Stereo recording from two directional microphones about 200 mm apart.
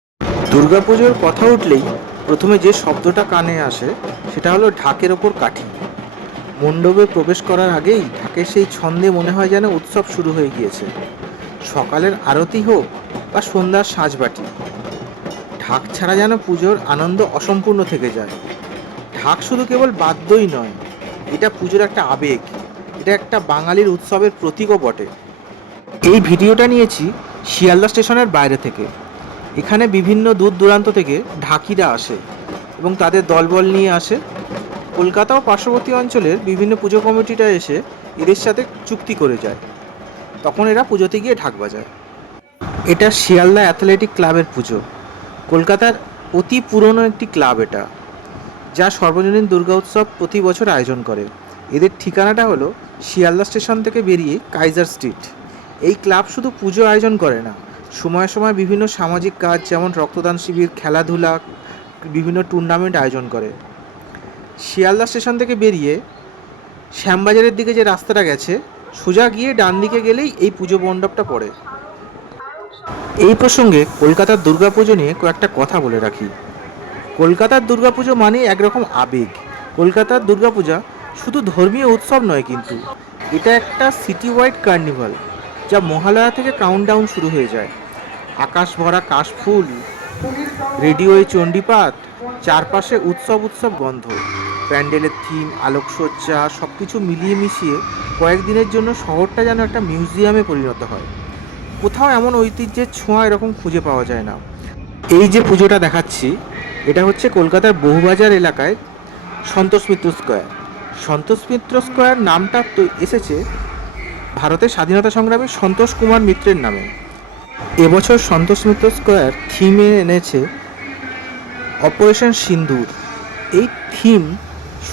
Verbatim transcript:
দুর্গাপুজোর কথা উঠলেই প্রথমে যে শব্দটা কানে আসে সেটা হলো ঢাকের ওপর কাঠি। মণ্ডপে প্রবেশ করার আগেই ঢাকের সেই ছন্দে মনে হয় যেন উৎসব শুরু হয়ে গিয়েছে। সকালের আরতি হোক বা সন্ধ্যার সাঁঝবাতি, ঢাক ছাড়া যেন পুজোর আনন্দ অসম্পূর্ণ থেকে যায়। ঢাক শুধু কেবল বাদ্যই নয়, এটা পুজোর একটা আবেগ, এটা একটা বাঙালির উৎসবের প্রতীকও বটে। এই ভিডিওটা নিয়েছি শিয়ালদা স্টেশনের বাইরে থেকে। এখানে বিভিন্ন দূর দূরান্ত থেকে ঢাকিরা আসে এবং তাদের দলবল নিয়ে আসে। কলকাতা ও পার্শ্ববর্তী অঞ্চলের বিভিন্ন পুজো কমিটিরা এসে এদের সাথে চুক্তি করে যায়, তখন এরা পুজোতে গিয়ে ঢাক বাজায়। এটা শিয়ালদা অ্যাথলেটিক ক্লাবের পুজো। কলকাতার অতি পুরনো একটি ক্লাব এটা, যা সর্বজনীন দুর্গা উৎসব প্রতি বছর আয়োজন করে। এদের ঠিকানাটা হলো শিয়ালদা স্টেশন থেকে বেরিয়ে কাইজার স্ট্রিট। এই ক্লাব শুধু পুজো আয়োজন করে না, সময় সময় বিভিন্ন সামাজিক কাজ যেমন রক্তদান শিবির, খেলাধুলা, বিভিন্ন টুর্নামেন্ট আয়োজন করে। শিয়ালদা স্টেশন থেকে বেরিয়ে শ্যামবাজারের দিকে যে রাস্তাটা গেছে, সোজা গিয়ে ডান দিকে গেলেই এই পুজো মণ্ডপটা পড়ে। এই প্রসঙ্গে কলকাতার দুর্গাপুজো নিয়ে কয়েকটা কথা বলে রাখি। কলকাতার দুর্গাপুজো মানে একরকম আবেগ। কলকাতার দুর্গাপূজা শুধু ধর্মীয় উৎসব নয়, কিন্তু এটা একটা সিটি ওয়াইড কার্নিভাল, যা মহালয়া থেকে কাউন্টডাউন শুরু হয়ে যায়। আকাশ ভরা কাশফুল, রেডিওয়ে চণ্ডীপাঠ, চারপাশে উৎসব উৎসব গন্ধ, প্যান্ডেলের থিম, আলোকসজ্জা সব কিছু মিলিয়ে মিশিয়ে কয়েকদিনের জন্য শহরটা যেন একটা মিউজিয়ামে পরিণত হয়। কোথাও এমন ঐতিহ্যের ছোঁয়া এরকম খুঁজে পাওয়া যায় না। এই যে পুজোটা দেখাচ্ছি, এটা হচ্ছে কলকাতার বহুবাজার এলাকায় সন্তোষ মিত্র স্কোয়ার। সন্তোষ মিত্র স্কোয়ার নামটা তো এসেছে ভারতের স্বাধীনতা সংগ্রামী সন্তোষ কুমার মিত্রের নামে। এবছর সন্তোষ মিত্র স্কোয়ার থিমে এনেছে অপারেশন সিন্দুর। এই থিম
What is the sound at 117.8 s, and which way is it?
Speech, 50° right (ahead or behind).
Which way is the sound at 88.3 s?
55° right (ahead or behind).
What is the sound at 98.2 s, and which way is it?
Speech, 55° right (ahead or behind).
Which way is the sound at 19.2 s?
45° right (ahead or behind).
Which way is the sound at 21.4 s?
45° right (ahead or behind).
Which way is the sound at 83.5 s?
50° right (ahead or behind).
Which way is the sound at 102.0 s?
50° right (ahead or behind).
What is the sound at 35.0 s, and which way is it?
Speech, 45° right (ahead or behind).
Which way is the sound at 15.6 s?
45° right (ahead or behind).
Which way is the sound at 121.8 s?
45° right (ahead or behind).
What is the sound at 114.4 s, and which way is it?
Speech, 55° right (ahead or behind).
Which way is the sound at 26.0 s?
45° right (ahead or behind).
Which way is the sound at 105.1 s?
55° right (ahead or behind).